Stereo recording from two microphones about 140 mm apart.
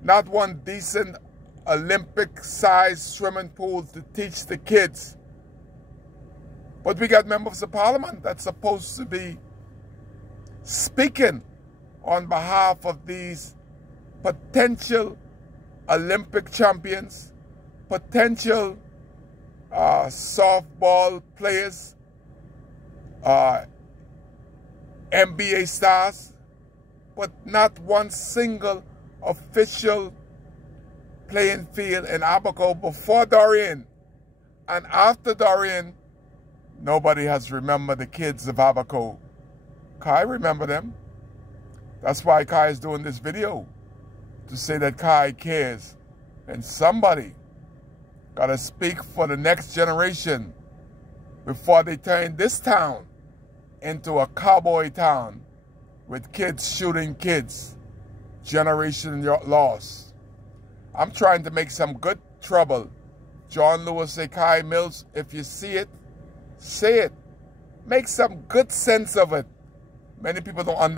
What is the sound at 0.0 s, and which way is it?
A man's voice, 20° right (ahead or behind).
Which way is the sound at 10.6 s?
20° right (ahead or behind).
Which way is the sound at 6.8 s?
20° right (ahead or behind).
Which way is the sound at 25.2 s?
20° right (ahead or behind).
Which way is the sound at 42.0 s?
20° right (ahead or behind).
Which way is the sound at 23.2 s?
20° right (ahead or behind).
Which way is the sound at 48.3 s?
20° right (ahead or behind).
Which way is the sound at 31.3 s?
20° right (ahead or behind).